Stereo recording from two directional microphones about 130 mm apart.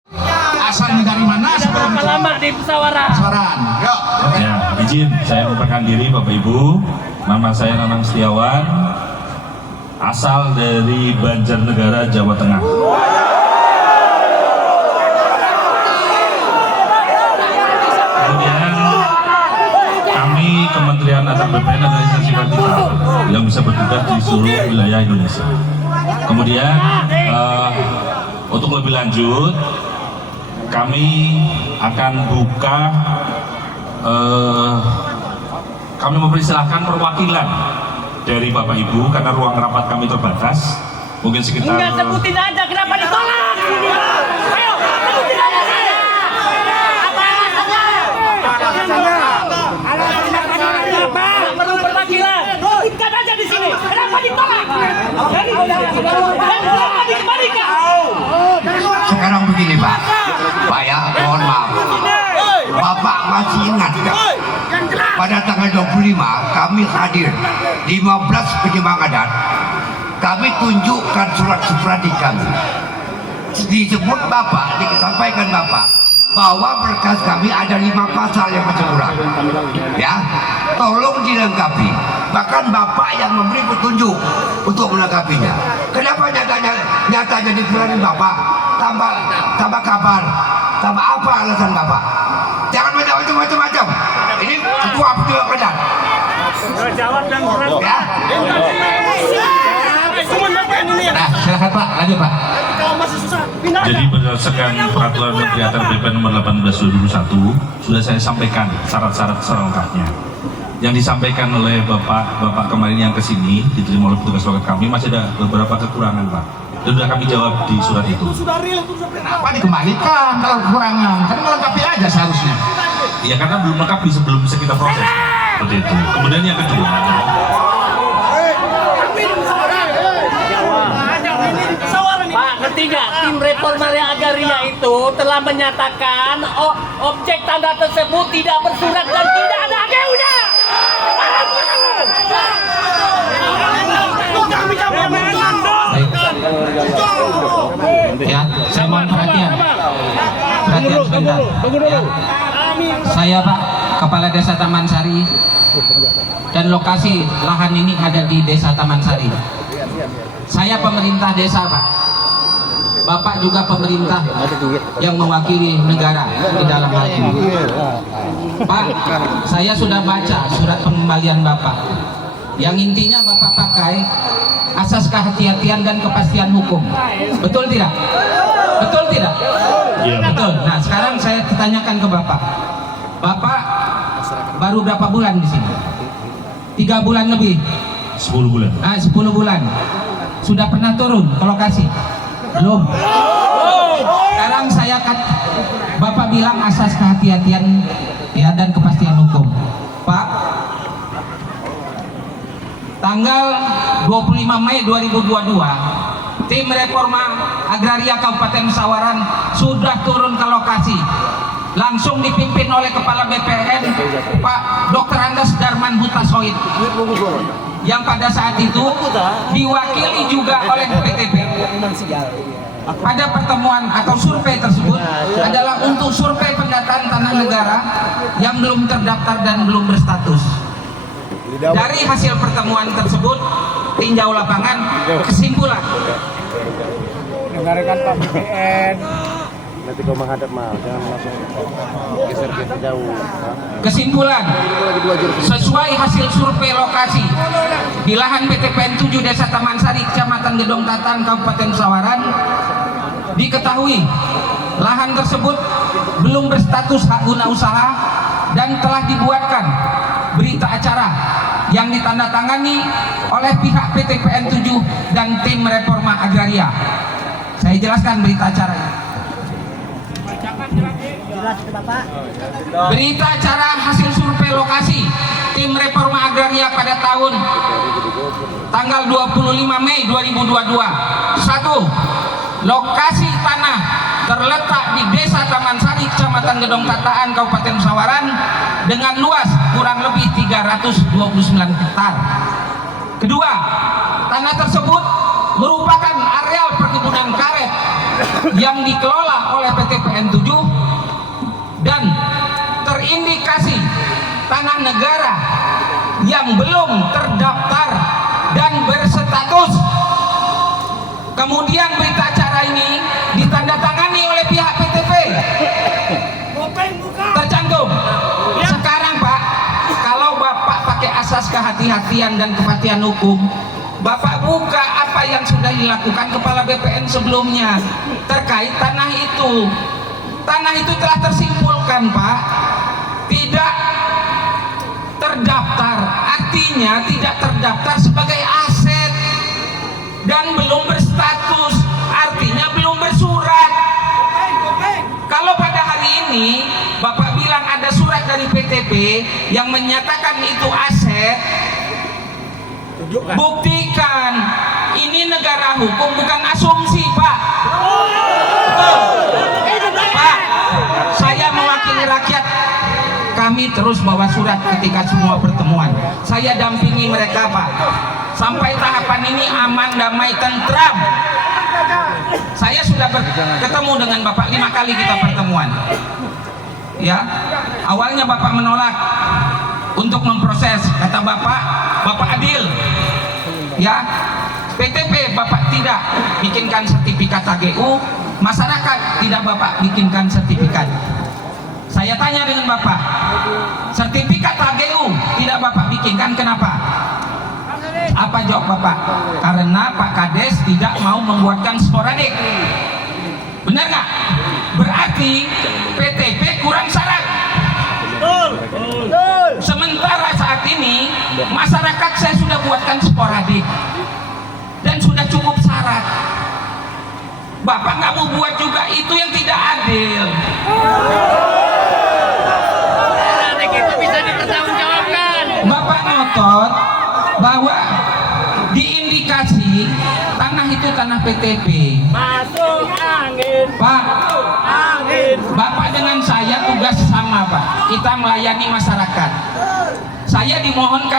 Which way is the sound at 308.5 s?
30° right (ahead or behind).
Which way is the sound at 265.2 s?
15° right (ahead or behind).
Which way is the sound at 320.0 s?
25° right (ahead or behind).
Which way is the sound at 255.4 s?
25° right (ahead or behind).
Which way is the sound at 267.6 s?
20° right (ahead or behind).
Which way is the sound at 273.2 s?
25° right (ahead or behind).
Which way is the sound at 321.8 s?
25° right (ahead or behind).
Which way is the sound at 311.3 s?
30° right (ahead or behind).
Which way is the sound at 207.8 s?
15° right (ahead or behind).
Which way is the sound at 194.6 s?
25° right (ahead or behind).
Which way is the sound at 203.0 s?
20° right (ahead or behind).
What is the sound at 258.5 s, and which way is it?
A man's voice, 20° right (ahead or behind).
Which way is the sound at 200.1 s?
25° right (ahead or behind).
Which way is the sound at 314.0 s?
25° right (ahead or behind).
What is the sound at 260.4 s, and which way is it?
A man's voice, 20° right (ahead or behind).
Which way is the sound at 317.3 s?
20° right (ahead or behind).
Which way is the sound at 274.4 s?
15° right (ahead or behind).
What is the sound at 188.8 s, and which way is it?
A man's voice, 25° right (ahead or behind).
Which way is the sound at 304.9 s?
25° right (ahead or behind).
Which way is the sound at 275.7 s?
15° right (ahead or behind).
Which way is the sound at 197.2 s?
25° right (ahead or behind).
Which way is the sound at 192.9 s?
5° right (ahead or behind).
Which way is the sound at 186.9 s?
25° right (ahead or behind).